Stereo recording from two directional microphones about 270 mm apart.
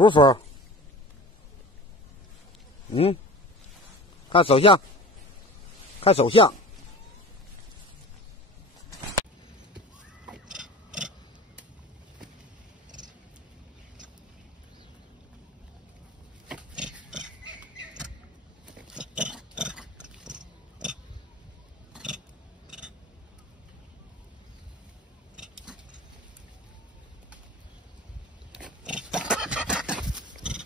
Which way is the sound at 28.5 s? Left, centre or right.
Centre.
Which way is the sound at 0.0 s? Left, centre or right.
Centre.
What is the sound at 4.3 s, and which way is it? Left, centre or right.
A man's voice, centre.